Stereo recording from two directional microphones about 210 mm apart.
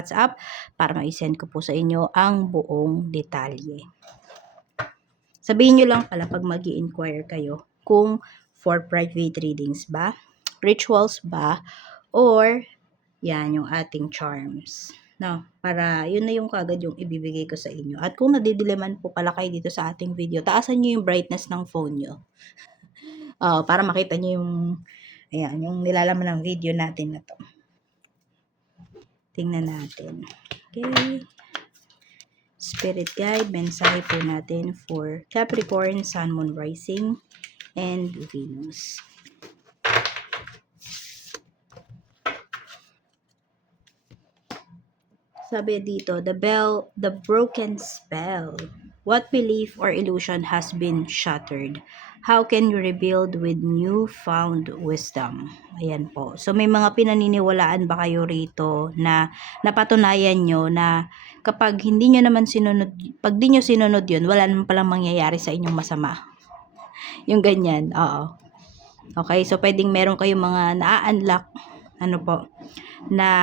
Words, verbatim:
WhatsApp para ma-send ko po sa inyo ang buong detalye. Sabihin nyo lang pala pag mag-i-inquire kayo kung for private readings ba, rituals ba, or yan yung ating charms. No, para yun na yung kagad yung ibibigay ko sa inyo. At kung nadidileman po pala kayo dito sa ating video, taasan nyo yung brightness ng phone nyo. Uh, para makita nyo yung, ayan, yung nilalaman ng video natin na to. Tingnan natin. Okay. Spirit guide, mensahe po natin for Capricorn, Sun, Moon, Rising, and Venus. Sabi dito, the bell, the broken spell. What belief or illusion has been shattered? How can you rebuild with newfound wisdom? Ayan po. So, may mga pinaniniwalaan ba kayo rito na napatunayan nyo na kapag hindi nyo naman sinunod, pag di nyo sinunod yun, wala naman palang mangyayari sa inyong masama. Yung ganyan, oo. Okay, so pwedeng meron kayong mga na-unlock, ano po, na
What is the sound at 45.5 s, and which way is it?
Speech, 25° right (ahead or behind).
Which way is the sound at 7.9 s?
20° right (ahead or behind).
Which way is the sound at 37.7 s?
25° right (ahead or behind).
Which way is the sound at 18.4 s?
15° right (ahead or behind).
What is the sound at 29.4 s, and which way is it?
Speech, 30° right (ahead or behind).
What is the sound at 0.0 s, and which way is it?
Speech, 40° right (ahead or behind).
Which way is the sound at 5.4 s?
25° right (ahead or behind).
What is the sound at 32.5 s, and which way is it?
Speech, 30° right (ahead or behind).